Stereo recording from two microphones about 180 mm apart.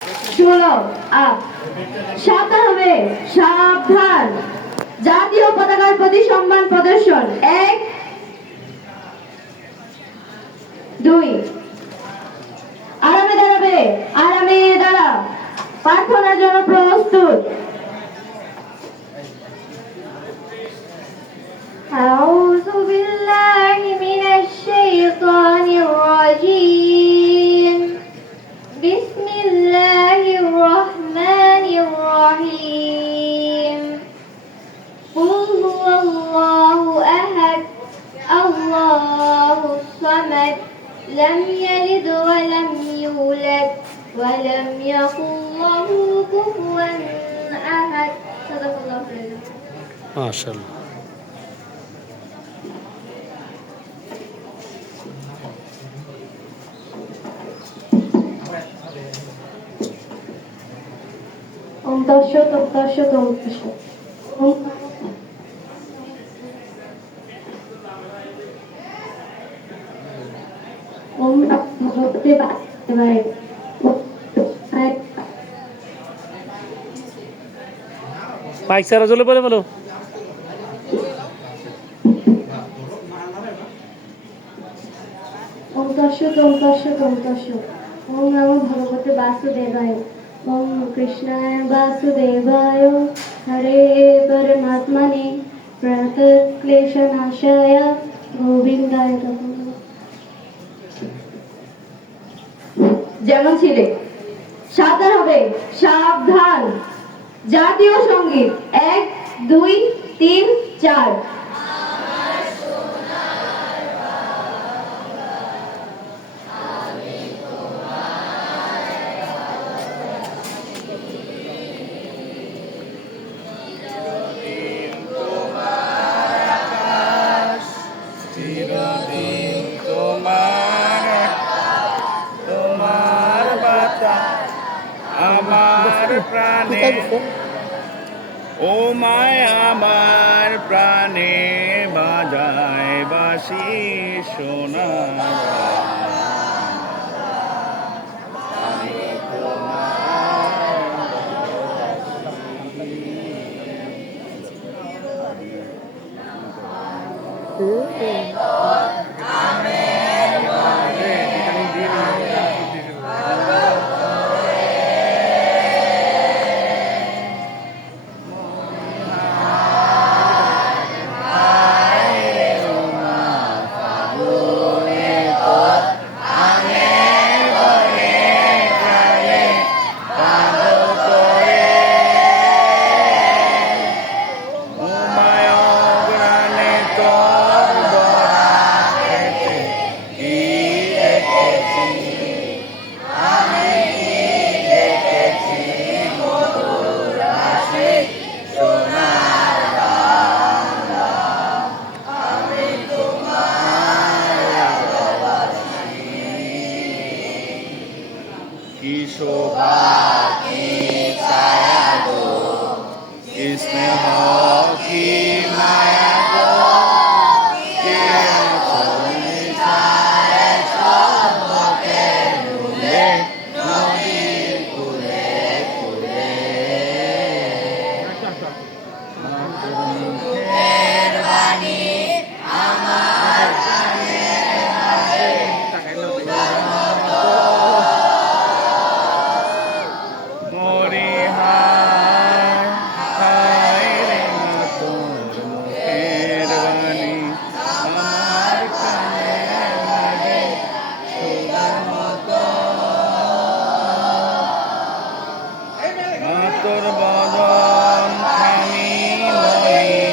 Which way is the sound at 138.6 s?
50° right (ahead or behind).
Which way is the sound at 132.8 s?
55° right (ahead or behind).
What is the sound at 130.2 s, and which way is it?
Vehicle, 35° right (ahead or behind).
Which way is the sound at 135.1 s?
60° right (ahead or behind).